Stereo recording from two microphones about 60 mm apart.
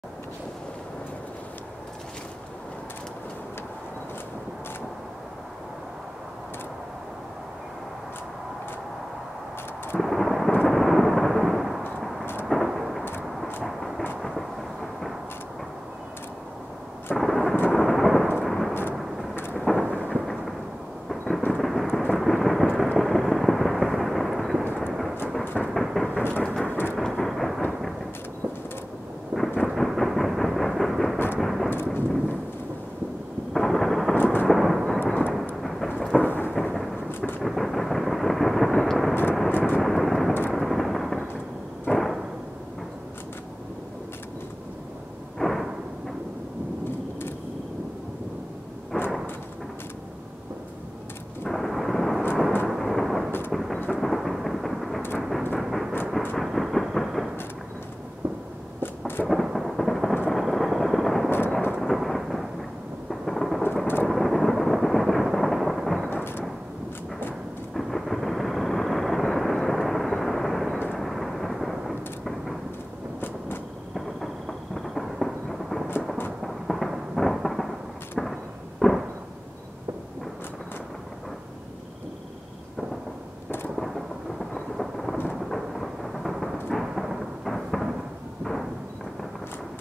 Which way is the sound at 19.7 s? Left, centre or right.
Centre.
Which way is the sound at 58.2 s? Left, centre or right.
Right.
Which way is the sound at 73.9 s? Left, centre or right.
Centre.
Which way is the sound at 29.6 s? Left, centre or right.
Centre.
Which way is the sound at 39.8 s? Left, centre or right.
Centre.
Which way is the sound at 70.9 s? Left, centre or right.
Centre.